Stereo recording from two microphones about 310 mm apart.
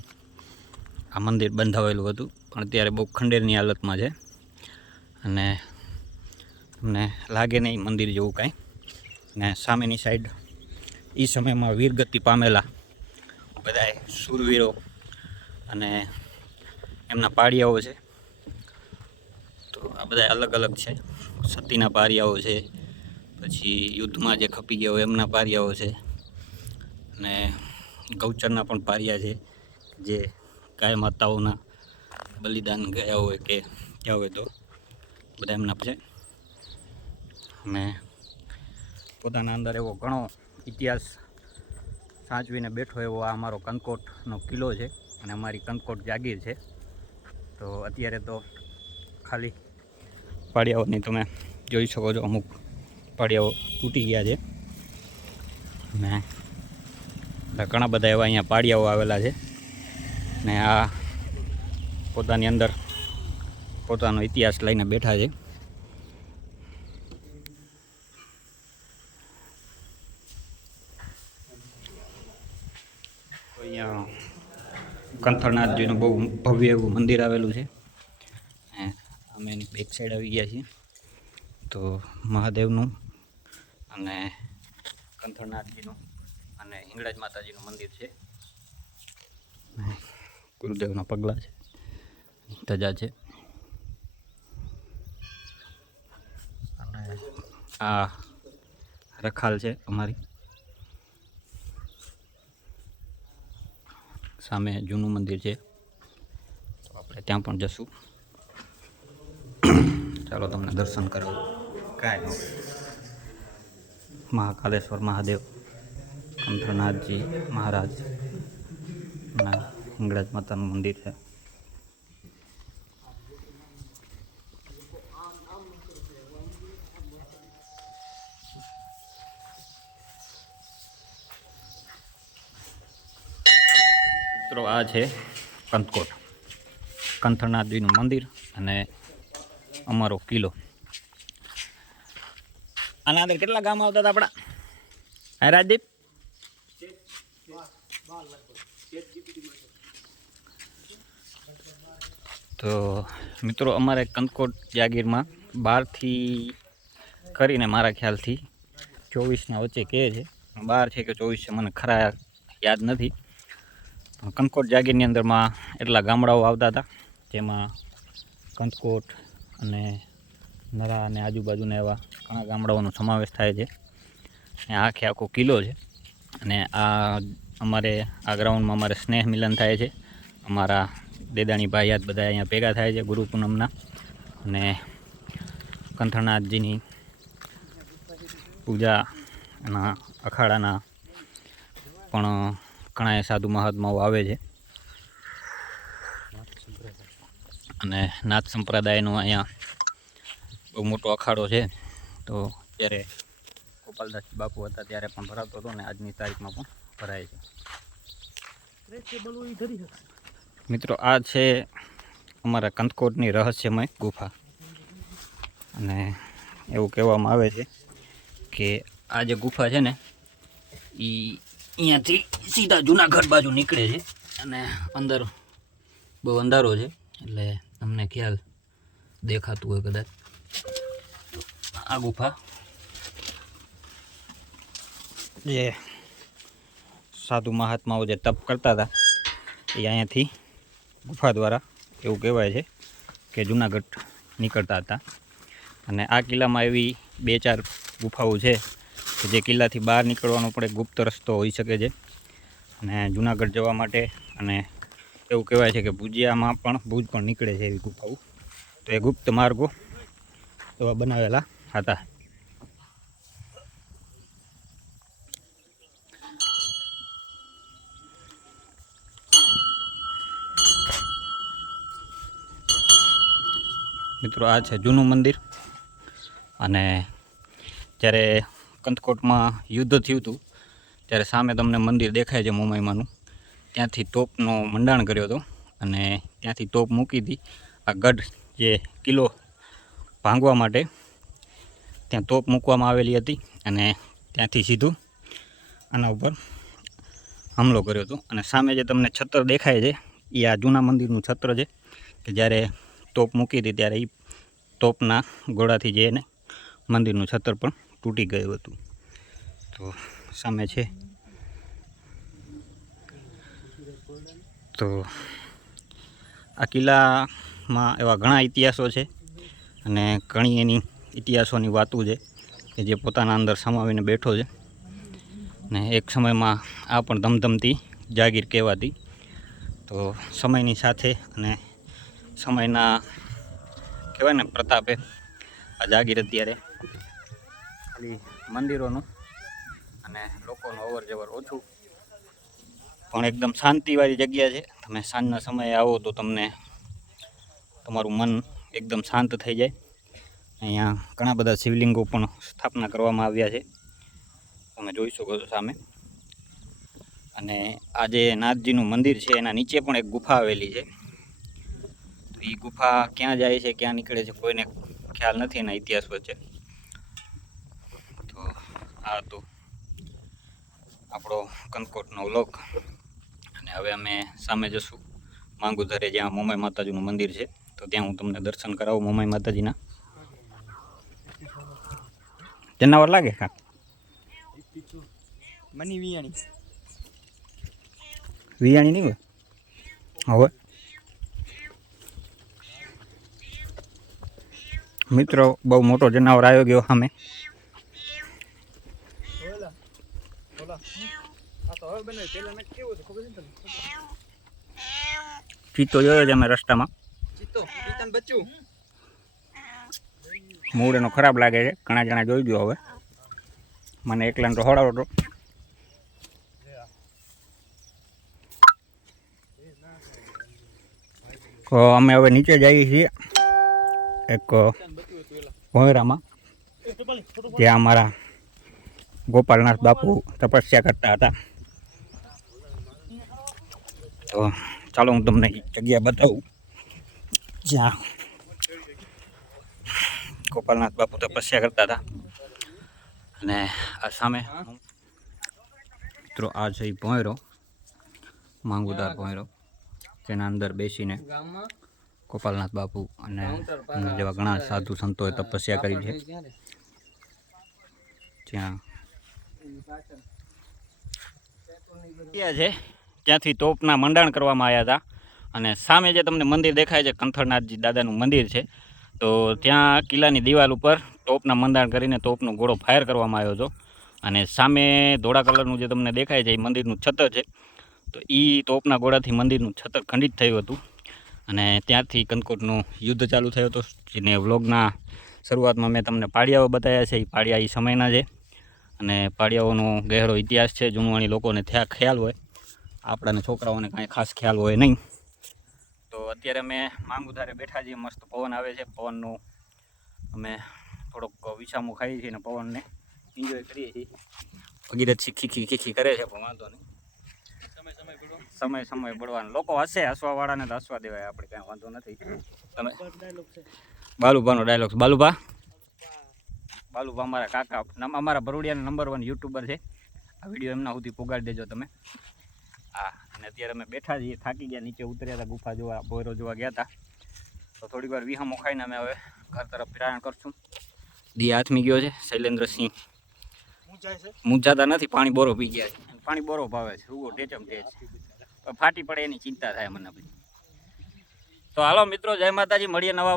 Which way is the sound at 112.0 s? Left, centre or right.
Centre.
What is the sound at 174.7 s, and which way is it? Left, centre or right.
Speech, centre.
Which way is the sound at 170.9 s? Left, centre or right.
Centre.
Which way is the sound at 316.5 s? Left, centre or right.
Centre.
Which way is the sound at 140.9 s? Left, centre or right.
Left.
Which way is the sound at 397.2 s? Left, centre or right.
Centre.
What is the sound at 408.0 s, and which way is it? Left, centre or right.
Speech, right.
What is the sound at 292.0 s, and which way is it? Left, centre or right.
Speech, centre.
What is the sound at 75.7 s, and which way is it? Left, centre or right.
A man's voice, centre.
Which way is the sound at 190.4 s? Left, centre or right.
Centre.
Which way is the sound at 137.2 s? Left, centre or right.
Centre.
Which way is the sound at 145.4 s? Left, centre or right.
Centre.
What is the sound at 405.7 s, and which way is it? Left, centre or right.
Speech, centre.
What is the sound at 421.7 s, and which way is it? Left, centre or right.
Speech, centre.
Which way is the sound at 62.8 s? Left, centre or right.
Centre.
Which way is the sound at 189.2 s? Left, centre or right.
Right.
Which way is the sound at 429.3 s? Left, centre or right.
Centre.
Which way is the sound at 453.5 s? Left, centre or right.
Left.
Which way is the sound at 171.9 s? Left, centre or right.
Right.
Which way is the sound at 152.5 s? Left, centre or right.
Centre.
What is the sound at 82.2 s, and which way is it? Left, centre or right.
Speech, centre.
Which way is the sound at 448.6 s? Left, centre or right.
Centre.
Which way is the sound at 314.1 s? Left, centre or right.
Left.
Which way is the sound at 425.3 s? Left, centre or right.
Centre.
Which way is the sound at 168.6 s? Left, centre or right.
Centre.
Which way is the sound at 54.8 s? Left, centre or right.
Right.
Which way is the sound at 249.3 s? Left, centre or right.
Centre.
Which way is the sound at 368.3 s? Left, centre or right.
Centre.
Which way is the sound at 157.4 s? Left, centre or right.
Centre.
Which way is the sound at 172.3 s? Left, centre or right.
Centre.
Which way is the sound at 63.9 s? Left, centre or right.
Centre.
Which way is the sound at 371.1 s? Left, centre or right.
Centre.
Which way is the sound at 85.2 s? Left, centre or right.
Left.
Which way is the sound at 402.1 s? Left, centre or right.
Centre.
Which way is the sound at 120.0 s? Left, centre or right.
Centre.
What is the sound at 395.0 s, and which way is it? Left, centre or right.
Speech, centre.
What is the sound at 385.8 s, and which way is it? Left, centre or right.
Speech, left.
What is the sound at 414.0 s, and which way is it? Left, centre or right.
Speech, centre.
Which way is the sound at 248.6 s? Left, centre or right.
Centre.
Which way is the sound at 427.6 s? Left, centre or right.
Centre.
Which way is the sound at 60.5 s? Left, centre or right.
Centre.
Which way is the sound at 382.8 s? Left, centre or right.
Centre.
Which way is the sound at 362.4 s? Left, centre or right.
Centre.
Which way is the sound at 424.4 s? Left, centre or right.
Centre.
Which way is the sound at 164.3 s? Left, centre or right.
Centre.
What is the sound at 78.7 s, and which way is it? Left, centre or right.
Livestock, centre.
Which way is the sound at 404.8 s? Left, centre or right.
Centre.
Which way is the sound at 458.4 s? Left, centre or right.
Centre.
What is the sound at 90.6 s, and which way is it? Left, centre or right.
A man's voice, centre.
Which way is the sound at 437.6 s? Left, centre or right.
Centre.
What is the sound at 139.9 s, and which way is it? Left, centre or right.
Speech, centre.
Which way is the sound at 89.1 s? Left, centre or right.
Right.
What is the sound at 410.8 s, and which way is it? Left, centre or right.
Speech, centre.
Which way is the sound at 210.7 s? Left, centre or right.
Centre.